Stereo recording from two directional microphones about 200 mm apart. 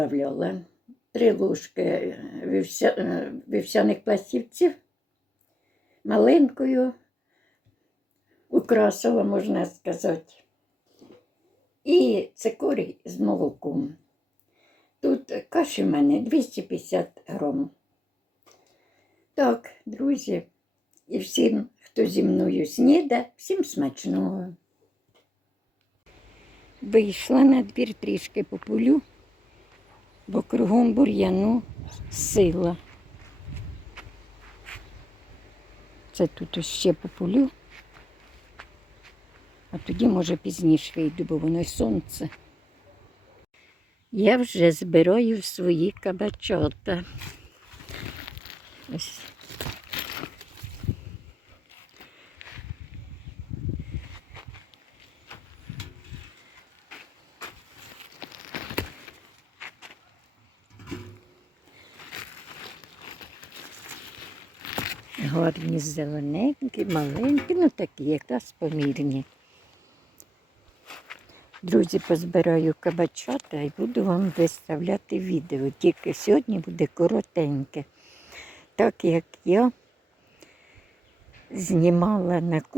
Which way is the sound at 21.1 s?
5° left (ahead or behind).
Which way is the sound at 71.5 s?
5° right (ahead or behind).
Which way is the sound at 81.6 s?
5° right (ahead or behind).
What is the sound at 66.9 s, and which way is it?
Speech, centre (ahead or behind).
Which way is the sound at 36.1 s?
5° right (ahead or behind).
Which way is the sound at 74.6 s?
5° right (ahead or behind).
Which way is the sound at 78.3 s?
5° right (ahead or behind).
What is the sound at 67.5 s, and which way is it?
Speech, 15° right (ahead or behind).